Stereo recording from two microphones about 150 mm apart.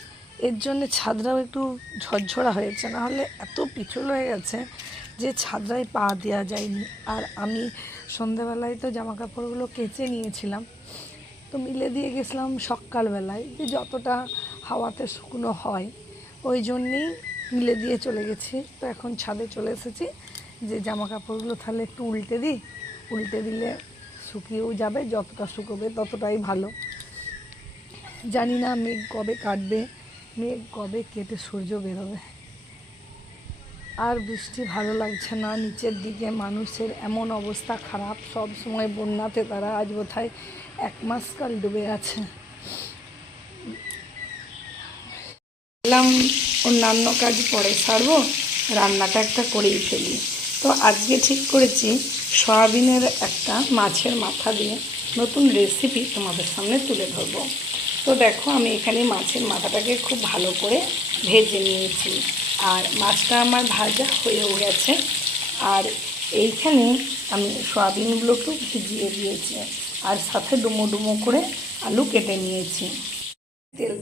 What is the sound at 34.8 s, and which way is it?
Speech, 10° left (ahead or behind).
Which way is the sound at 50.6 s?
10° left (ahead or behind).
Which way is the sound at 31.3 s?
Centre (ahead or behind).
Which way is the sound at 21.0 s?
15° left (ahead or behind).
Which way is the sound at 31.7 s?
10° left (ahead or behind).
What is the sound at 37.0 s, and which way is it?
Speech, 10° left (ahead or behind).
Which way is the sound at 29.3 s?
10° right (ahead or behind).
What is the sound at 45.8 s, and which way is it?
Frying, centre (ahead or behind).